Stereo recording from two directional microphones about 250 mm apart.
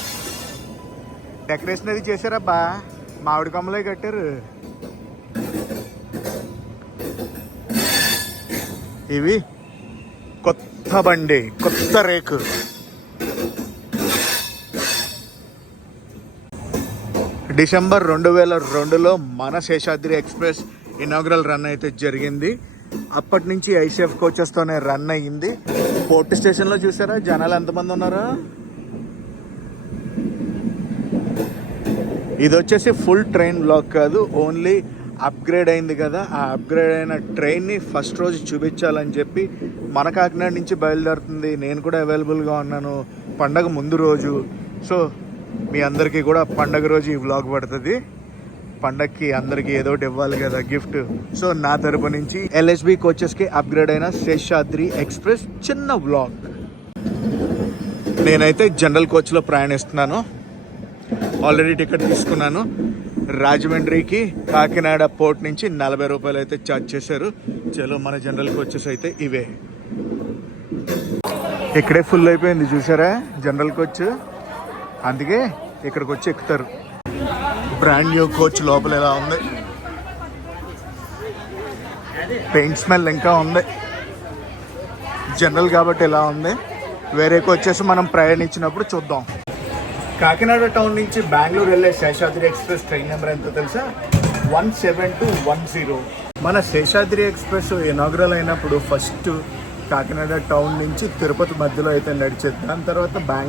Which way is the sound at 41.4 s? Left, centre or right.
Centre.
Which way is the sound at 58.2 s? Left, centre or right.
Centre.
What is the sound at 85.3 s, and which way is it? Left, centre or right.
Speech, centre.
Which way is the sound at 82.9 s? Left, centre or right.
Centre.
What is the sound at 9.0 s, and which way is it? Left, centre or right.
Speech, centre.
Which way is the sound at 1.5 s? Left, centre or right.
Centre.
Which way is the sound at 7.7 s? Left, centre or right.
Centre.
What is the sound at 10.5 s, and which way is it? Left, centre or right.
A man's voice, centre.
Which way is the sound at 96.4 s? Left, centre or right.
Centre.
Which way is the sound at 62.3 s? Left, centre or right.
Centre.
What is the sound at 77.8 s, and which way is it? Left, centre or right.
Speech, left.